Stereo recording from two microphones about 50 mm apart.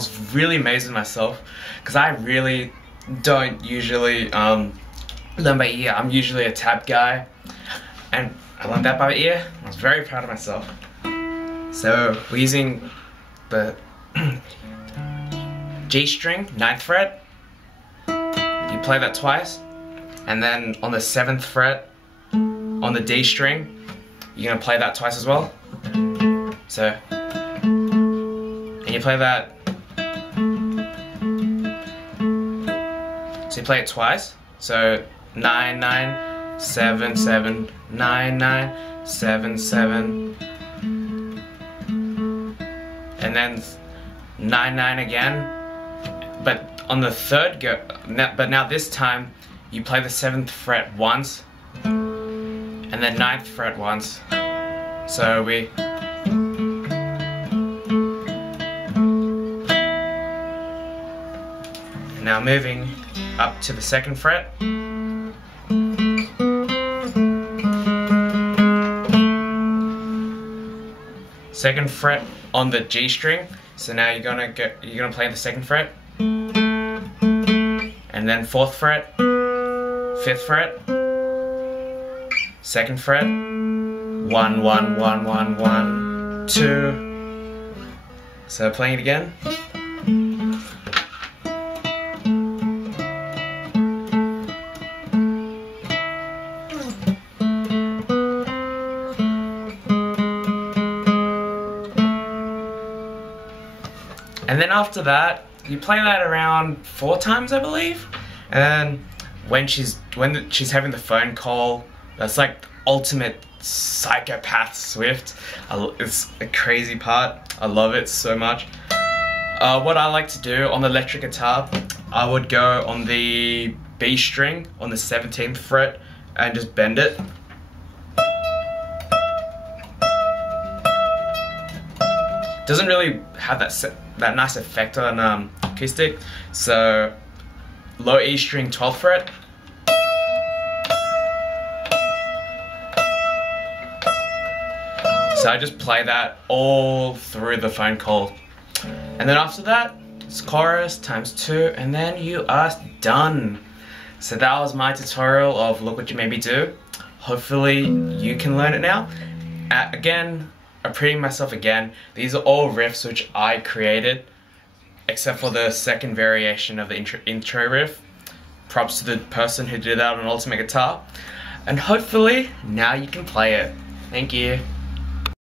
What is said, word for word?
I was really amazed with myself because I really don't usually um, learn by ear. I'm usually a tab guy, and I learned that by ear. I was very proud of myself. So we're using the G string, ninth fret. You play that twice, and then on the seventh fret on the D string, you're gonna play that twice as well. So, and you play that. So you play it twice. So nine nine seven seven nine nine seven seven, and then nine nine again. But on the third go, but now this time you play the seventh fret once, and then ninth fret once. So we. Now moving up to the second fret. Second fret on the G string. So now you're gonna get you're gonna play the second fret. And then fourth fret, fifth fret, second fret, one, one, one, one, one, two. So playing it again. And then after that, you play that around four times, I believe. And then when she's when the, she's having the phone call, that's like the ultimate psychopath Swift. I, it's a crazy part. I love it so much. Uh, what I like to do on the electric guitar, I would go on the B string on the seventeenth fret and just bend it. Doesn't really have that set, that nice effect on um, acoustic. So low E string, twelfth fret. So I just play that all through the phone call, and then after that it's chorus times two, and then you are done. So that was my tutorial of Look What You Made Me Do. Hopefully you can learn it now. Uh, again. Repeating myself again, these are all riffs which I created, except for the second variation of the intro, intro riff. Props to the person who did that on Ultimate Guitar. And hopefully, now you can play it. Thank you.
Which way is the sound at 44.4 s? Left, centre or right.
Centre.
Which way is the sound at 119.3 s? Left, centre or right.
Centre.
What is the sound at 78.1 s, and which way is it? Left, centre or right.
Speech, centre.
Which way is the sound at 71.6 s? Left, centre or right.
Centre.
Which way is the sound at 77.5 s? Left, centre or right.
Centre.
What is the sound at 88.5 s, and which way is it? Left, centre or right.
Guitar, centre.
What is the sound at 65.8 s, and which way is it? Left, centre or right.
Music, centre.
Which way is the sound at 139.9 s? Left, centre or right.
Centre.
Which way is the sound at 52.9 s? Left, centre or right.
Centre.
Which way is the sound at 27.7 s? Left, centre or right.
Centre.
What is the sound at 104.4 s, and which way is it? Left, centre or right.
Speech, centre.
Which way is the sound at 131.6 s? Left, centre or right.
Centre.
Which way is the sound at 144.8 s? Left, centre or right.
Centre.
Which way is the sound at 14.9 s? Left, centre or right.
Centre.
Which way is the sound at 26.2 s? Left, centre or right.
Centre.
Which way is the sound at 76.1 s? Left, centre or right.
Centre.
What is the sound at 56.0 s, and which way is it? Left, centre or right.
Music, centre.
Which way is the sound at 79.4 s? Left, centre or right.
Centre.